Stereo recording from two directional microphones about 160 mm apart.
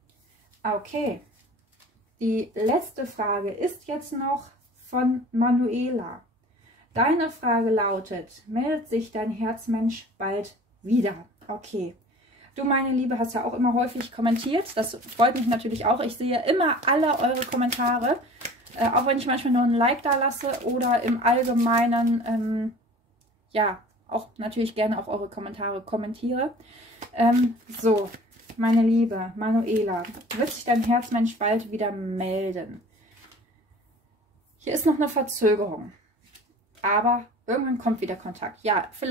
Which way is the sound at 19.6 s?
40° right (ahead or behind).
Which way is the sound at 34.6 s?
50° right (ahead or behind).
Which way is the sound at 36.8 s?
50° right (ahead or behind).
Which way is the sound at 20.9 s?
45° right (ahead or behind).